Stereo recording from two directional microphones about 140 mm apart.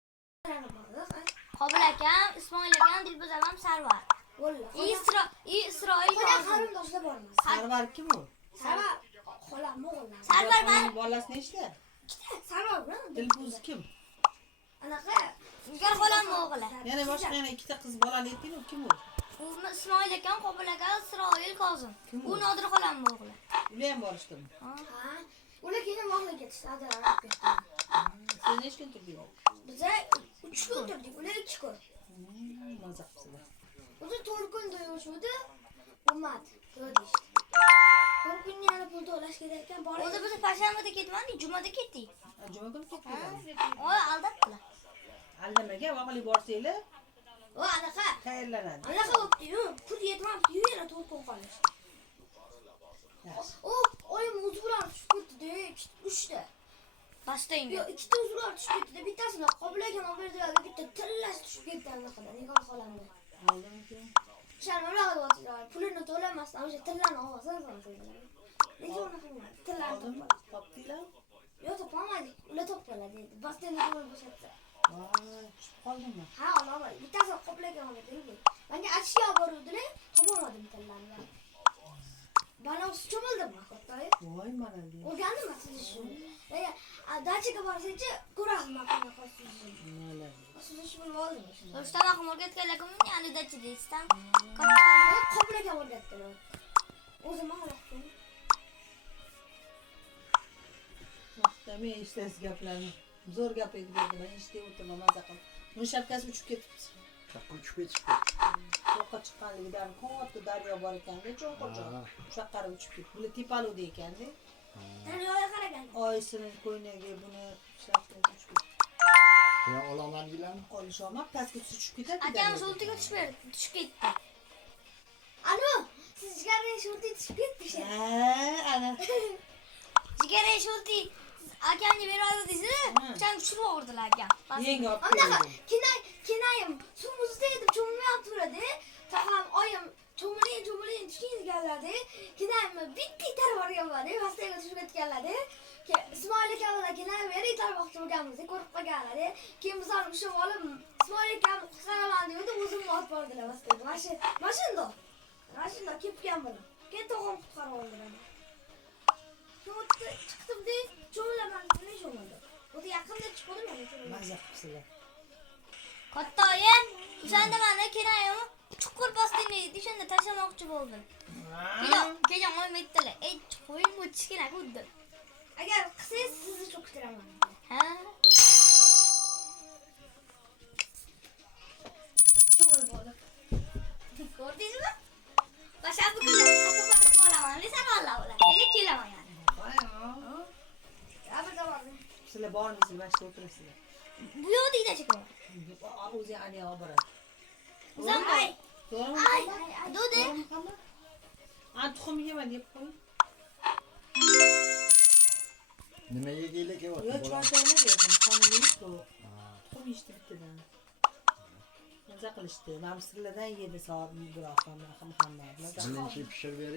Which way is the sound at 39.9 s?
35° left (ahead or behind).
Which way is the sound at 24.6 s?
30° left (ahead or behind).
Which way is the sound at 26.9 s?
70° left (ahead or behind).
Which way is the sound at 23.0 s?
90° left.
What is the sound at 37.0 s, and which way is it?
Speech, 80° left.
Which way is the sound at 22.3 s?
35° left (ahead or behind).